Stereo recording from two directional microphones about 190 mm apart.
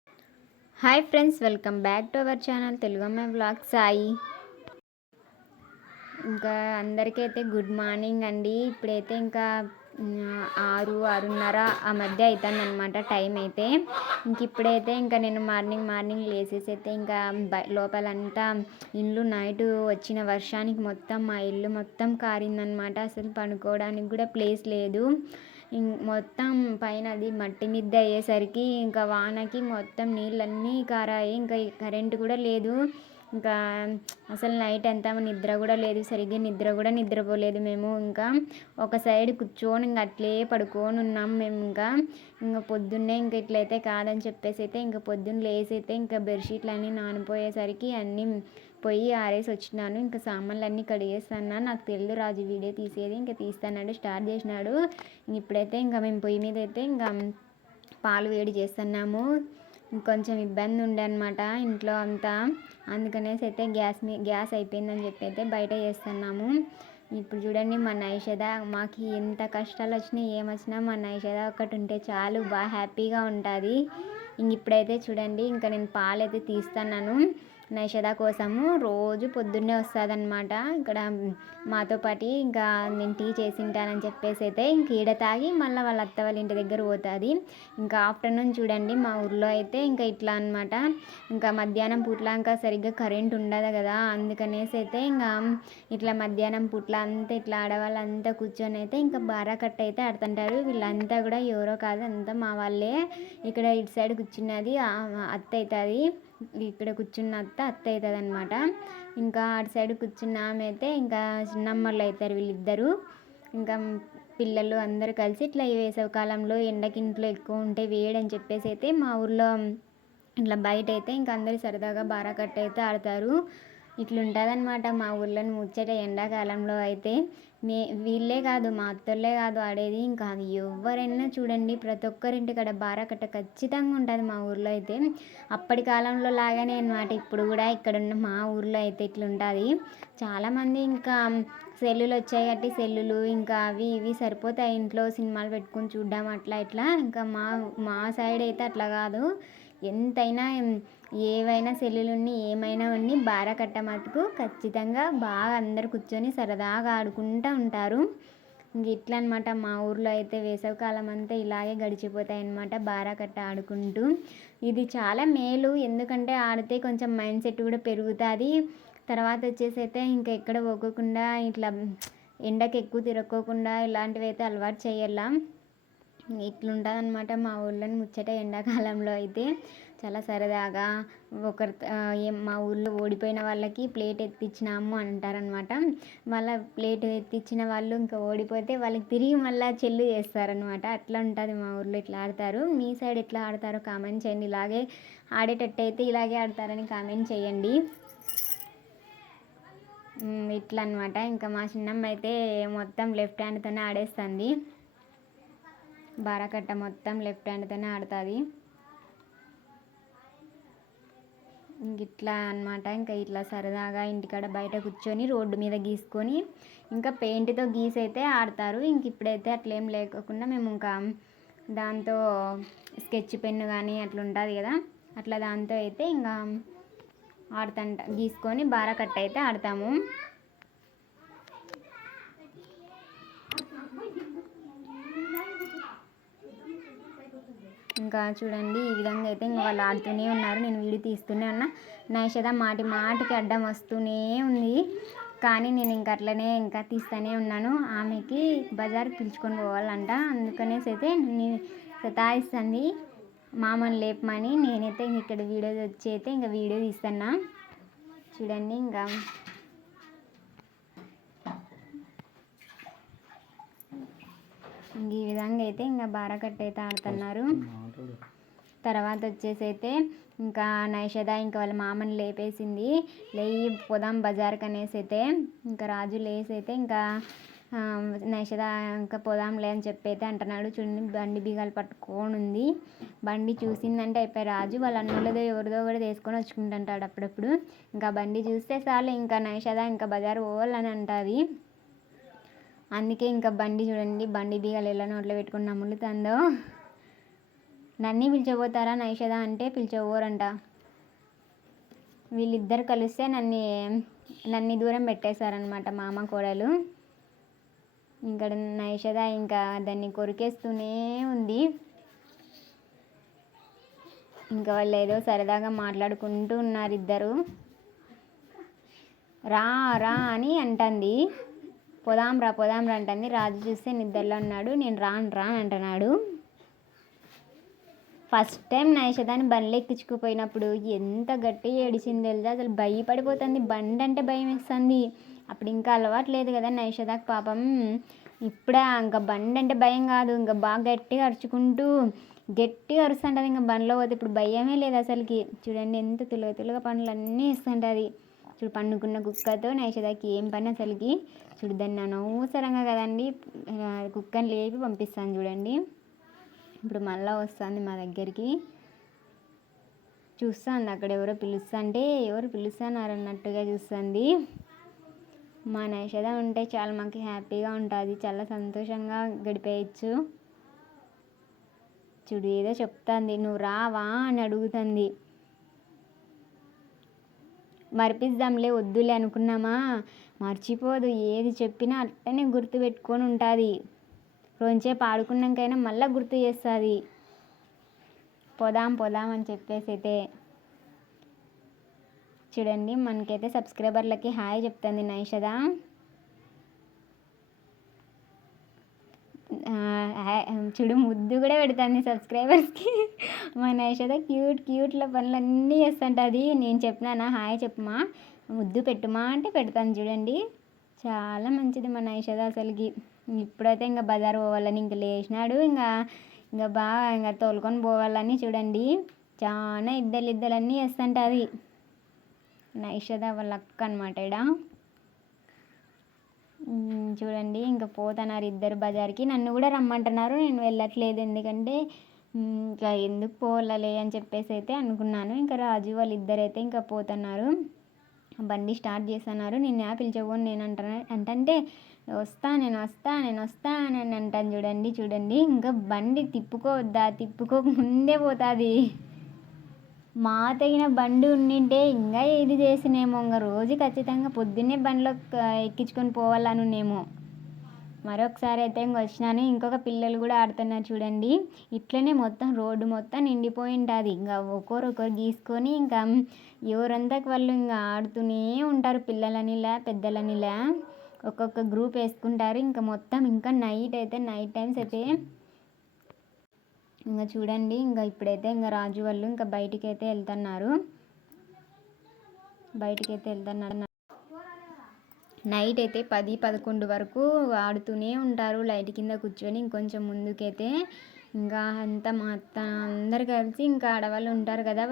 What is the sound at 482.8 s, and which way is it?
A woman's voice, 5° left (ahead or behind).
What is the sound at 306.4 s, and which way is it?
A woman's voice, 10° left (ahead or behind).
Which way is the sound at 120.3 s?
40° left (ahead or behind).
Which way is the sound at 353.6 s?
10° left (ahead or behind).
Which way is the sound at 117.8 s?
25° left (ahead or behind).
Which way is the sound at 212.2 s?
15° left (ahead or behind).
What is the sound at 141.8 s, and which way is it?
A woman's voice, 20° left (ahead or behind).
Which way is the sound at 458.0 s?
5° left (ahead or behind).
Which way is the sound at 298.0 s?
5° left (ahead or behind).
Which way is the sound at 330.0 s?
10° left (ahead or behind).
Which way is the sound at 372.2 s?
5° left (ahead or behind).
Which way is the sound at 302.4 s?
10° left (ahead or behind).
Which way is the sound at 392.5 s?
10° left (ahead or behind).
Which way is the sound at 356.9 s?
10° left (ahead or behind).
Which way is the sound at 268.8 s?
10° left (ahead or behind).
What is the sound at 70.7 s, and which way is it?
A woman's voice, 25° left (ahead or behind).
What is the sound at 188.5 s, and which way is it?
A woman's voice, 15° left (ahead or behind).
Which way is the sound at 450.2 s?
5° left (ahead or behind).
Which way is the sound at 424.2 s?
5° left (ahead or behind).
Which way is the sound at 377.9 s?
5° left (ahead or behind).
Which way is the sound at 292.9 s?
5° left (ahead or behind).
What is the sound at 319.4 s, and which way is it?
A woman's voice, 15° left (ahead or behind).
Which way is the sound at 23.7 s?
30° left (ahead or behind).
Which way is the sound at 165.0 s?
15° left (ahead or behind).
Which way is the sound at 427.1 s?
5° left (ahead or behind).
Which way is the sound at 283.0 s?
Centre (ahead or behind).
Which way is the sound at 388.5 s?
10° left (ahead or behind).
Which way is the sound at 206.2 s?
15° left (ahead or behind).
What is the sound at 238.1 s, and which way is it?
A woman's voice, 15° left (ahead or behind).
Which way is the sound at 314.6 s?
15° left (ahead or behind).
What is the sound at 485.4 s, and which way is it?
Speech, 35° left (ahead or behind).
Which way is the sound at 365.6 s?
10° left (ahead or behind).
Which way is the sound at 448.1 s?
Centre (ahead or behind).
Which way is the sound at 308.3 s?
10° left (ahead or behind).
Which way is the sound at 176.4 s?
20° left (ahead or behind).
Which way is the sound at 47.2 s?
25° left (ahead or behind).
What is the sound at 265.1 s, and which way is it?
Speech, 10° left (ahead or behind).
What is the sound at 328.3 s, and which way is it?
A woman's voice, 10° left (ahead or behind).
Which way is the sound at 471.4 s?
Centre (ahead or behind).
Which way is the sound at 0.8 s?
40° left (ahead or behind).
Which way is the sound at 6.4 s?
25° left (ahead or behind).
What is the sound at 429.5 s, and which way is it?
A woman's voice, 15° left (ahead or behind).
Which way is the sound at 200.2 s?
10° left (ahead or behind).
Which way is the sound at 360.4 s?
5° left (ahead or behind).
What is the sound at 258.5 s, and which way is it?
A woman's voice, 10° left (ahead or behind).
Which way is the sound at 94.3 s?
25° left (ahead or behind).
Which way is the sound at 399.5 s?
15° left (ahead or behind).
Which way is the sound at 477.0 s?
20° left (ahead or behind).